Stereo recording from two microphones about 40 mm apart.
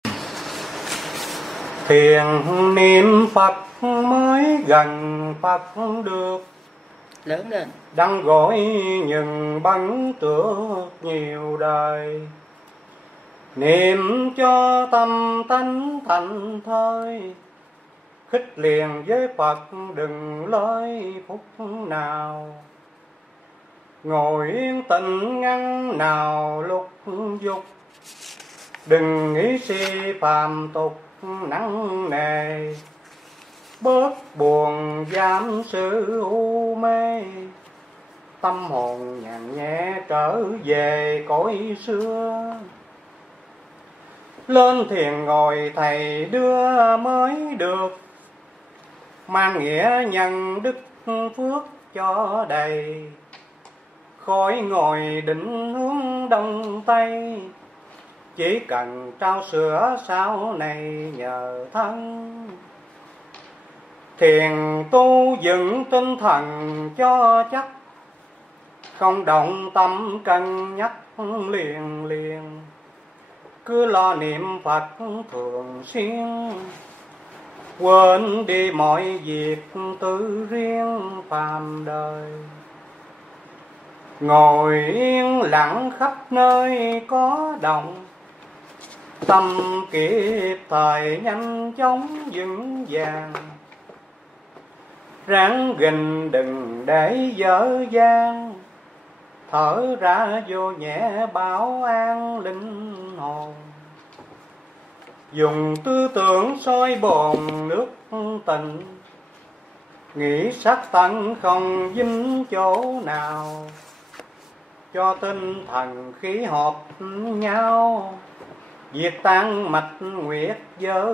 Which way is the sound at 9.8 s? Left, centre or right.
Right.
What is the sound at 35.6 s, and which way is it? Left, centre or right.
Mantra, right.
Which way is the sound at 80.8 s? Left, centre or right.
Right.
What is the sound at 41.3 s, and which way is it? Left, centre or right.
Speech, right.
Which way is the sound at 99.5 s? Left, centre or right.
Right.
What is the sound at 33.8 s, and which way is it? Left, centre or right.
Music, centre.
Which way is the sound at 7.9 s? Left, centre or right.
Right.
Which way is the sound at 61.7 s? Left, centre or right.
Right.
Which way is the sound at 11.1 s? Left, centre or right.
Right.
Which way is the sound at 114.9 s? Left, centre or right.
Right.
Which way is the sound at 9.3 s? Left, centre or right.
Right.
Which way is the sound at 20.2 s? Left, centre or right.
Right.